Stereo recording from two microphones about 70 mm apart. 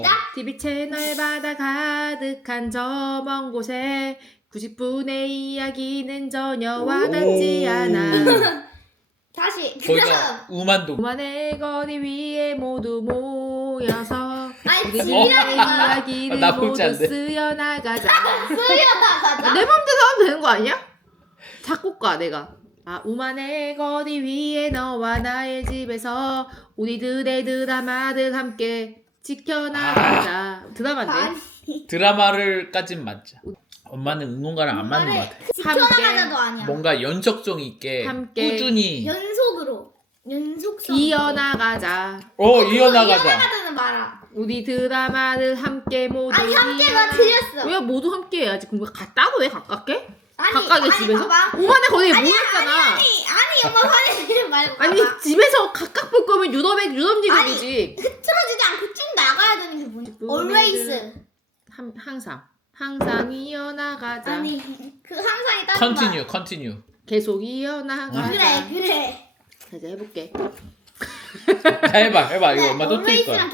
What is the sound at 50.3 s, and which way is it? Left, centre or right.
A child's voice, left.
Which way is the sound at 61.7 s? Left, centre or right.
Centre.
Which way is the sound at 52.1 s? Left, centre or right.
Left.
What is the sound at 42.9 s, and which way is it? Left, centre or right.
A child's voice, left.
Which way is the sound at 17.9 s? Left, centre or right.
Left.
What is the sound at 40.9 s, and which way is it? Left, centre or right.
A woman's voice, centre.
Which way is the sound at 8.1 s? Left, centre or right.
Left.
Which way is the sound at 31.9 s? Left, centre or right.
Centre.